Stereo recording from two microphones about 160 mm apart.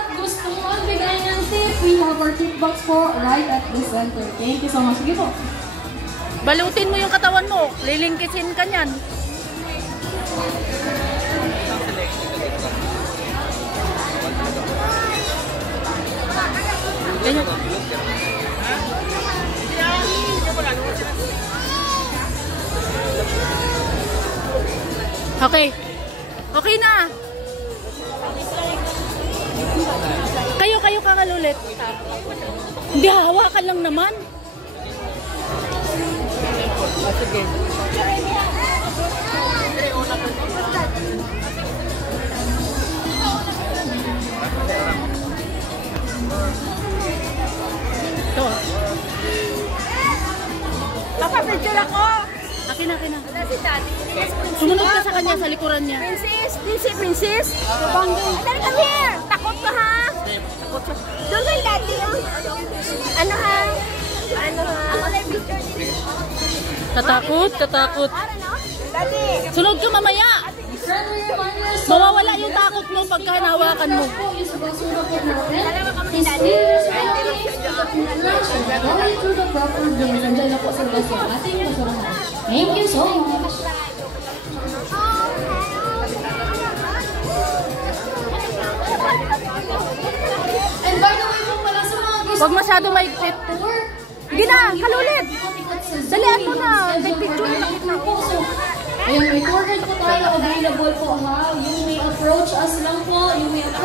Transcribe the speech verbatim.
Gusto mo magbigay ng tip? We have our tip box po right at the center. Thank you so much. Sige po. Balutin mo yung katawan mo. Lilingkisin ka niyan. Ganyan. Okay. Okay na. Kayo, kayo kakalulit. Hindi, hawakan lang naman. Ah, sige. Ito. Kapapicture ako. Akin na, akin na. Wala si Daddy. Sumunod ka sa kanya, sa likuran niya. Princess, princess, princess. Adal, come here. Takot ka ha? Takot ka. Doon kay Daddy. Ano ha? Ano ha? Ako lang picture din. Tatakot, tatakot. Daddy. Sunod ka mamaya. Mawawala yung takot mo pagka nahawakan mo. Dalawa ka mo ni Daddy. Thank you so much. And by the way po pala sa mga gusto, huwag masyado maigpit. Hindi na, kalulit. Dalian mo na. Nag-picture na kita po. Ayan, may tour guide po tayo available po ha. You may approach us lang po. You may approach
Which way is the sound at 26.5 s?
90° left.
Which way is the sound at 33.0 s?
40° left (ahead or behind).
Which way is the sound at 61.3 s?
10° left (ahead or behind).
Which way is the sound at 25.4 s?
Centre (ahead or behind).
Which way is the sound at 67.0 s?
25° left (ahead or behind).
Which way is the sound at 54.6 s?
30° left (ahead or behind).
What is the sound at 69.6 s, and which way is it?
Speech, 35° left (ahead or behind).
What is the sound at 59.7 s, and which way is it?
Chatter, 5° right (ahead or behind).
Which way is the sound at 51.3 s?
15° left (ahead or behind).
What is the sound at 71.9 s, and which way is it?
Speech, 30° left (ahead or behind).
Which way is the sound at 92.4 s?
15° right (ahead or behind).